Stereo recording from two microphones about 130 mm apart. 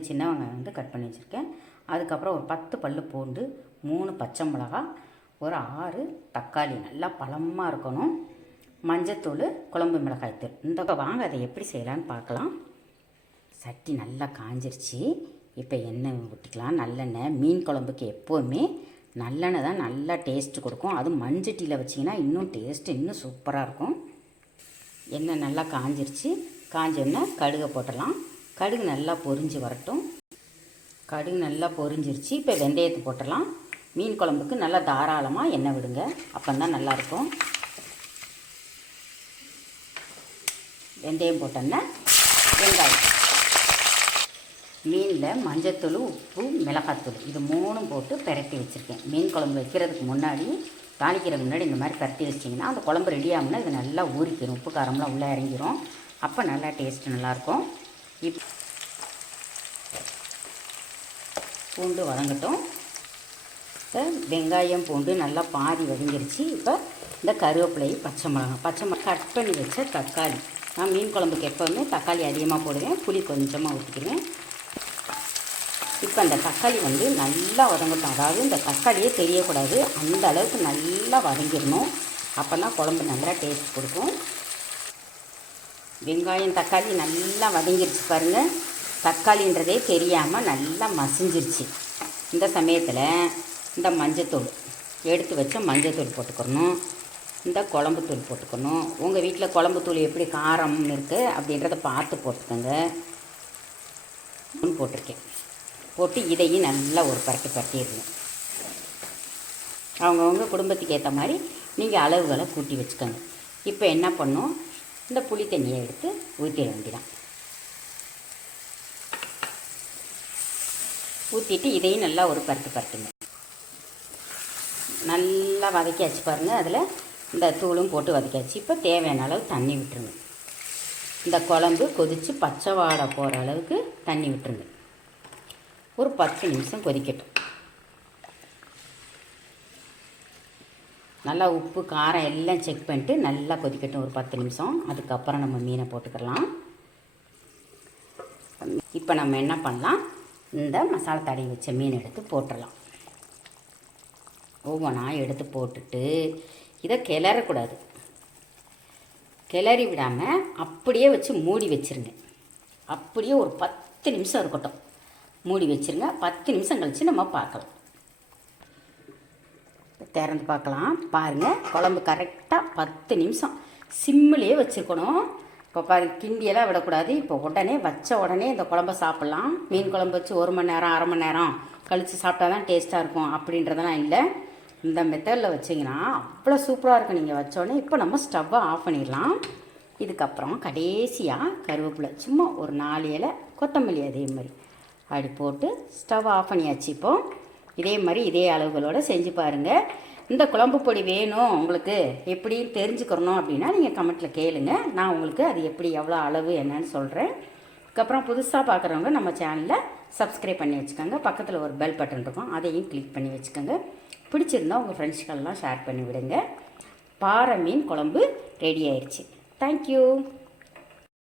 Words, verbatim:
சின்ன வெங்காயம் வந்து கட் பண்ணி வச்சுருக்கேன். அதுக்கப்புறம் ஒரு பத்து பல் பூண்டு, மூணு பச்சை மிளகா, ஒரு ஆறு தக்காளி நல்லா பழமாக இருக்கணும், மஞ்சத்தூள், குழம்பு மிளகாய்த்தூள். இந்த வாங்க அதை எப்படி செய்யலான்னு பார்க்கலாம். சட்டி நல்லா காஞ்சிருச்சு. இப்போ எண்ணெய் ஊற்றிக்கலாம். நல்லெண்ணெய். மீன் குழம்புக்கு எப்போவுமே நல்லெண்ணெய் தான் நல்லா டேஸ்ட்டு கொடுக்கும். அதுவும் மண்சட்டியில் வச்சிங்கன்னா இன்னும் டேஸ்ட்டு இன்னும் சூப்பராக இருக்கும். எண்ணெய் நல்லா காஞ்சிருச்சு. காஞ்ச எண்ணெய் கடுகை போட்டலாம். கடுகு நல்லா பொரிஞ்சு வரட்டும். கடுகு நல்லா பொரிஞ்சிருச்சு. இப்போ வெந்தயத்தை போட்டலாம். மீன் குழம்புக்கு நல்லா தாராளமாக எண்ணெய் விடுங்க, அப்போ தான் நல்லாயிருக்கும். வெந்தயம் போட்டோன்னா வெங்காயம், மீனில் மஞ்சத்தூள், உப்பு, மிளகாத்தூள் இது மூணும் போட்டு பெரட்டி வச்சுருக்கேன். மீன் குழம்பு வைக்கிறதுக்கு முன்னாடி தாளிக்கிறதுக்கு முன்னாடி இந்த மாதிரி பெரட்டி வச்சிங்கன்னா அந்த குழம்பு ரெடி ஆகும்னா இது நல்லா ஊறிக்கிடும். உப்பு காரம்லாம் உள்ளே இறங்கிடும். அப்போ நல்லா டேஸ்ட்டு நல்லாயிருக்கும். இப் பூண்டு வதங்கட்டும். இப்போ வெங்காயம் பூண்டு நல்லா பாதி வதங்கிருச்சு. இப்போ இந்த கருவேப்பிலை, பச்சை மிளகா, பச்சை மிளகா கட் பண்ணி வச்ச தக்காளி. நான் மீன் குழம்புக்கு எப்போவுமே தக்காளி அதிகமாக போடுவேன், புளி கொஞ்சமாக ஊற்றிக்குவேன். இப்போ அந்த தக்காளி வந்து நல்லா வதங்கட்டும். அதாவது இந்த தக்காளியே தெரியக்கூடாது, அந்த அளவுக்கு நல்லா வதங்கிடணும். அப்போ தான் குழம்பு நல்லா டேஸ்ட் கொடுக்கும். வெங்காயம் தக்காளி நல்லா வதங்கிருச்சு பாருங்கள். தக்காளின்றதே தெரியாமல் நல்லா மசிஞ்சிருச்சு. இந்த சமயத்தில் இந்த மஞ்சத்தூள் எடுத்து வச்ச மஞ்சத்தூள் போட்டுக்கணும். இந்த குழம்புத்தூள் போட்டுக்கணும். உங்கள் வீட்டில் குழம்புத்தூள் எப்படி காரம் இருக்குது அப்படின்றத பார்த்து போட்டுக்கோங்க. போட்டிருக்கேன். போட்டு இதையும் நல்லா ஒரு பரட்டி பரட்டிடணும். அவங்கவுங்க குடும்பத்துக்கு ஏற்ற மாதிரி நீங்கள் அளவுகளை கூட்டி வச்சுக்கோங்க. இப்போ என்ன பண்ணணும், இந்த புளி தண்ணியை எடுத்து ஊற்றிட வேண்டியதான். ஊற்றிட்டு இதையும் நல்லா ஒரு பரட்டு பரட்டுங்க. நல்லா வதக்கியாச்சு பாருங்கள். அதில் இந்த தூளும் போட்டு வதக்கியாச்சு. இப்போ தேவையான அளவு தண்ணி விட்டுருங்க. இந்த குழம்பு கொதித்து பச்சை வாடை போகிற அளவுக்கு தண்ணி விட்டுருங்க. ஒரு பத்து நிமிஷம் கொதிக்கட்டும். நல்லா உப்பு காரம் எல்லாம் செக் பண்ணிட்டு நல்லா கொதிக்கட்டும் ஒரு பத்து நிமிஷம். அதுக்கப்புறம் நம்ம மீனை போட்டுக்கலாம். இப்போ நம்ம என்ன பண்ணலாம், இந்த மசாலா தடவி வச்ச மீன் எடுத்து போட்டுடலாம். ஒவ்வொன்றா எடுத்து போட்டுட்டு இதை கிளறக்கூடாது. கிளறி விடாமல் அப்படியே வச்சு மூடி வச்சுருங்க. அப்படியே ஒரு பத்து நிமிஷம் இருக்கட்டும். மூடி வச்சுருங்க. பத்து நிமிஷம் கழித்து நம்ம பார்க்கலாம். திறந்து பார்க்கலாம். பாருங்கள், குழம்பு கரெக்டாக பத்து நிமிஷம் சிம்மிலே வச்சுருக்கணும். இப்போ பாரு, கிண்டியெல்லாம் விடக்கூடாது. இப்போ உடனே வச்ச உடனே இந்த குழம்பை சாப்பிட்லாம். மீன் குழம்பு வச்சு ஒரு மணி நேரம் அரை மணி நேரம் கழித்து சாப்பிட்டா தான் டேஸ்ட்டாக இருக்கும் அப்படின்றதெல்லாம் இல்லை. இந்த மெத்தடில் வச்சிங்கன்னா அவ்வளோ சூப்பராக இருக்கும் நீங்கள் வச்சோடனே. இப்போ நம்ம ஸ்டவ்வை ஆஃப் பண்ணிடலாம். இதுக்கப்புறம் கடைசியாக கருவேப்பிலை சும்மா ஒரு நாலு இலை, கொத்தமல்லி அதே மாதிரி அப்படி போட்டு ஸ்டவ் ஆஃப் பண்ணியாச்சு. இப்போது இதே மாதிரி இதே அளவுகளோடு செஞ்சு பாருங்கள். இந்த குழம்பு பொடி வேணும் உங்களுக்கு எப்படின்னு தெரிஞ்சுக்கிறணும் அப்படின்னா நீங்கள் கமெண்ட்டில் கேளுங்க. நான் உங்களுக்கு அது எப்படி எவ்வளோ அளவு என்னன்னு சொல்கிறேன். அதுக்கப்புறம் புதுசாக பார்க்குறவங்க நம்ம சேனலில் சப்ஸ்கிரைப் பண்ணி வச்சுக்கோங்க. பக்கத்தில் ஒரு பெல் பட்டன் இருக்கும், அதையும் கிளிக் பண்ணி வச்சுக்கோங்க. பிடிச்சிருந்தா உங்கள் ஃப்ரெண்ட்ஸ்கெல்லாம் ஷேர் பண்ணி விடுங்க. பாறை மீன் குழம்பு ரெடி ஆயிடுச்சு. தேங்க்யூ.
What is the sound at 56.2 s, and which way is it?
Frying, 5° right (ahead or behind).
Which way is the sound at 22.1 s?
10° right (ahead or behind).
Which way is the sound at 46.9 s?
Centre (ahead or behind).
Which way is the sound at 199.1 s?
15° right (ahead or behind).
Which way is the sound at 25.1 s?
5° right (ahead or behind).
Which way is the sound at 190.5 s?
Centre (ahead or behind).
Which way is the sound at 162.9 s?
Centre (ahead or behind).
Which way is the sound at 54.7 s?
5° right (ahead or behind).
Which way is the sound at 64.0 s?
10° right (ahead or behind).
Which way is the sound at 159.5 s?
Centre (ahead or behind).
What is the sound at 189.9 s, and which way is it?
Speech, 15° left (ahead or behind).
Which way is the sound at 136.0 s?
10° right (ahead or behind).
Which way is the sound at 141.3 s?
10° right (ahead or behind).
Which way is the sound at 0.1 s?
5° right (ahead or behind).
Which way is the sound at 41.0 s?
15° right (ahead or behind).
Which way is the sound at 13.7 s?
10° right (ahead or behind).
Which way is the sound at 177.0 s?
5° right (ahead or behind).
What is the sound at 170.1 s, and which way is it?
A woman's voice, 15° right (ahead or behind).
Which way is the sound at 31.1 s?
Centre (ahead or behind).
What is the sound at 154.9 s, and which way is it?
Speech, centre (ahead or behind).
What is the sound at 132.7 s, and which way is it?
A woman's voice, 10° right (ahead or behind).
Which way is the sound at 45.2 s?
Centre (ahead or behind).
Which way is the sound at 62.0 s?
Centre (ahead or behind).